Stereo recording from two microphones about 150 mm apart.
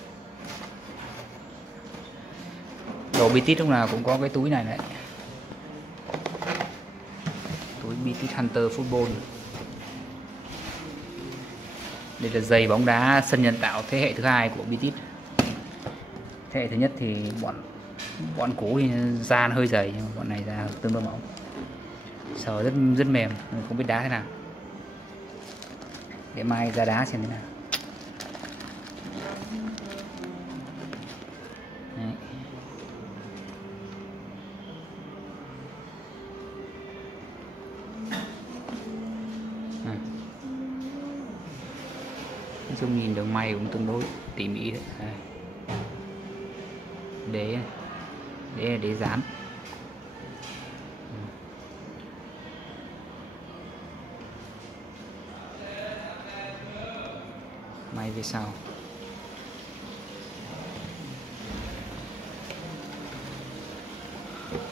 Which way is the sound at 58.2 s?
5° left (ahead or behind).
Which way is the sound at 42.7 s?
15° right (ahead or behind).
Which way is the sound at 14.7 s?
15° right (ahead or behind).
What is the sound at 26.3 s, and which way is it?
Speech, 10° left (ahead or behind).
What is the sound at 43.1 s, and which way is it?
Speech, 10° right (ahead or behind).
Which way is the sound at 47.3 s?
5° right (ahead or behind).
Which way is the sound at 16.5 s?
15° left (ahead or behind).